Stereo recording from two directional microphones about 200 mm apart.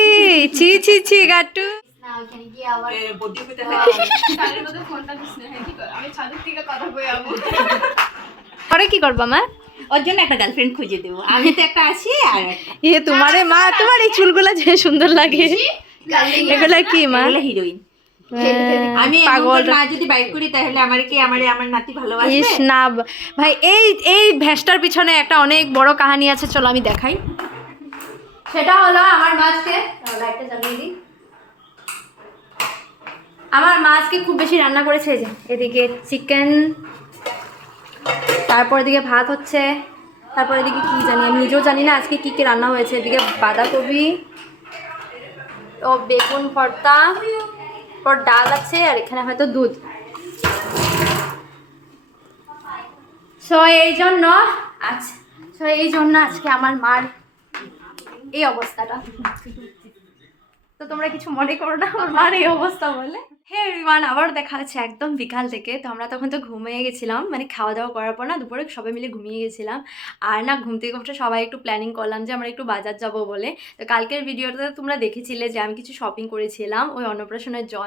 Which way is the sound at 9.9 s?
30° right (ahead or behind).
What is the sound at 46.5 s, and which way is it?
Speech, 15° left (ahead or behind).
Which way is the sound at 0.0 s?
10° right (ahead or behind).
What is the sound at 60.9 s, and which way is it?
A woman's voice, 5° left (ahead or behind).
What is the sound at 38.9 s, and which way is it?
Speech, 5° left (ahead or behind).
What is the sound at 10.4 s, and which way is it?
A woman's voice, 45° right (ahead or behind).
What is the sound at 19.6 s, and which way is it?
A woman's voice, 25° right (ahead or behind).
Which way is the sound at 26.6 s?
40° right (ahead or behind).